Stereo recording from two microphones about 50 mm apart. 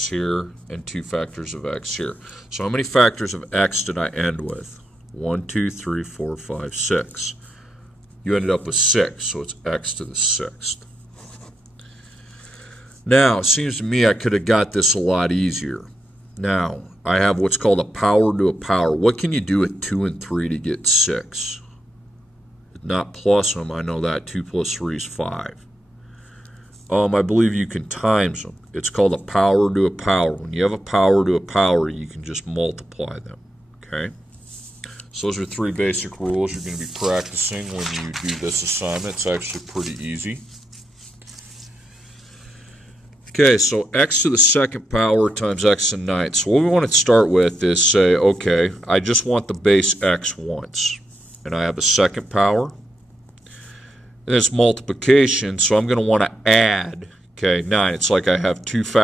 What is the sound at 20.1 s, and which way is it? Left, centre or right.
Speech, centre.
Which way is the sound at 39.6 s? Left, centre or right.
Centre.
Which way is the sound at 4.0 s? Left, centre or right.
Centre.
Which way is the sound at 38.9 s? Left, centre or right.
Right.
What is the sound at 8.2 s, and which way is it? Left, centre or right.
A man's voice, centre.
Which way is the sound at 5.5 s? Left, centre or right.
Centre.